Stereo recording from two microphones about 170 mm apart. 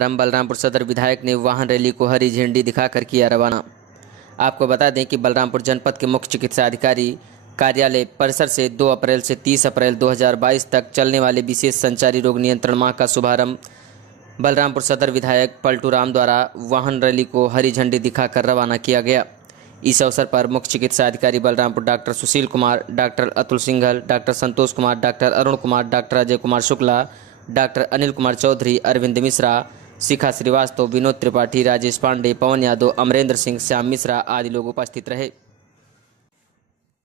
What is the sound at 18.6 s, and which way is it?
A man's voice, 50° right (ahead or behind).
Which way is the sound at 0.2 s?
55° right (ahead or behind).